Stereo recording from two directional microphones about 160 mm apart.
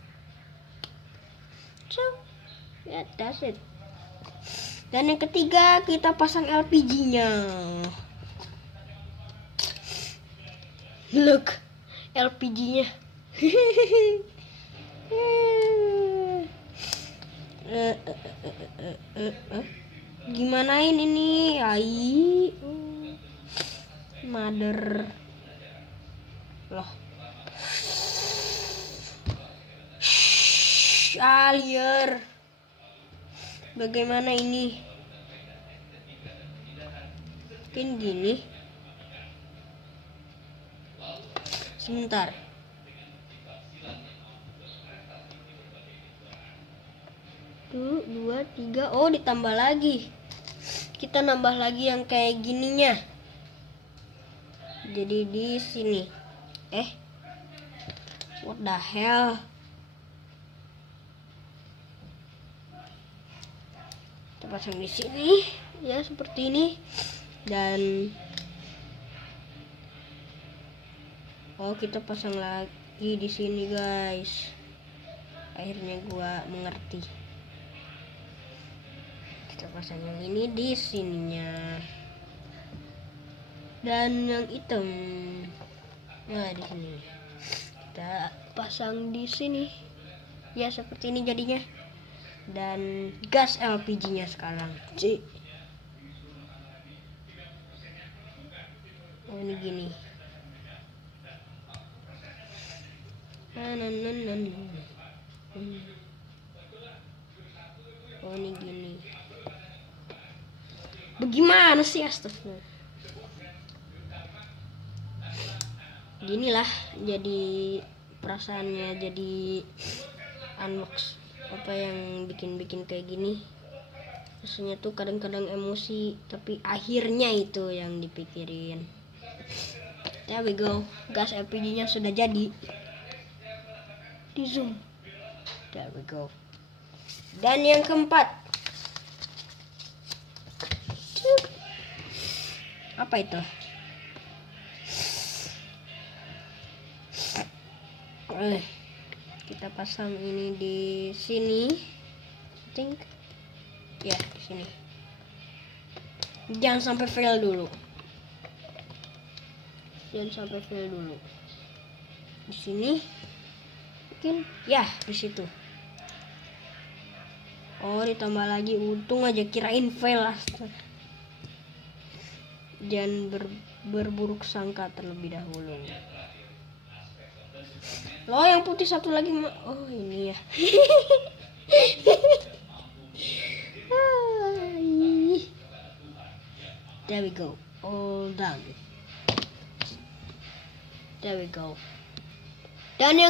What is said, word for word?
So, ya, that's it. Dan yang ketiga, kita pasang L P G-nya. Look, L P G-nya. uh, uh, uh, uh, uh, uh. Gimana ini? Ai, uh. mother. Loh. Shh, alier. Bagaimana ini? Mungkin gini. Sebentar. Tuh, dua, tiga. Oh, ditambah lagi. Kita nambah lagi yang kayak gininya. Jadi di sini. Eh. What the hell? Kita pasang di sini. Ya, seperti ini. Dan oh, kita pasang lagi di sini, guys. Akhirnya gua mengerti. Kita pasang yang ini di sininya. Dan yang hitam, nah di sini. Kita pasang di sini. Ya, seperti ini jadinya. Dan gas L P G-nya sekarang. C. Oh, ini gini. Oh, ini gini. Bagaimana sih, astagfirullah. Ginilah jadi perasaannya, jadi unbox apa yang bikin-bikin kayak gini. Rasanya tuh kadang-kadang emosi, tapi akhirnya itu yang dipikirin. There we go. Gas L P G-nya sudah jadi. Di zoom. There we go. Dan yang keempat. Apa itu? Eh, kita pasang ini di sini. I think. Ya, yeah, di sini. Jangan sampai fail dulu. Jangan sampai fail dulu. Di sini. Mungkin ya, di situ. Oh, ditambah lagi. Untung aja, kirain fail. Jangan ber, berburuk sangka terlebih dahulu. Loh, yang putih satu lagi. Oh, ini ya. There we go. All done. There we go. Dan yang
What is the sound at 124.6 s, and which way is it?
Speech, 35° left (ahead or behind).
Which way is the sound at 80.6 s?
55° left (ahead or behind).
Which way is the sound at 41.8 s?
45° left (ahead or behind).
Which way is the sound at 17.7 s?
30° left (ahead or behind).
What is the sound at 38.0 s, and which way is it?
Speech, 40° left (ahead or behind).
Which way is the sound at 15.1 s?
40° left (ahead or behind).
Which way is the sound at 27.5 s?
30° left (ahead or behind).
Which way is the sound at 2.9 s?
50° left (ahead or behind).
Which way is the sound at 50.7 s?
40° left (ahead or behind).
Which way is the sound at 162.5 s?
45° left (ahead or behind).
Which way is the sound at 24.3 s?
35° left (ahead or behind).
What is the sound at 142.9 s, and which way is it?
Speech, 45° left (ahead or behind).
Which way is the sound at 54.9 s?
45° left (ahead or behind).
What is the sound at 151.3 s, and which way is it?
Speech, 55° left (ahead or behind).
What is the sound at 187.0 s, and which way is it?
Speech, 50° left (ahead or behind).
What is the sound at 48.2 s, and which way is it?
A woman's voice, 50° left (ahead or behind).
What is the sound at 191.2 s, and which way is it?
A woman's voice, 35° left (ahead or behind).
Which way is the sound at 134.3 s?
45° left (ahead or behind).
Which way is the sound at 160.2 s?
40° left (ahead or behind).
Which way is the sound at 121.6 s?
40° left (ahead or behind).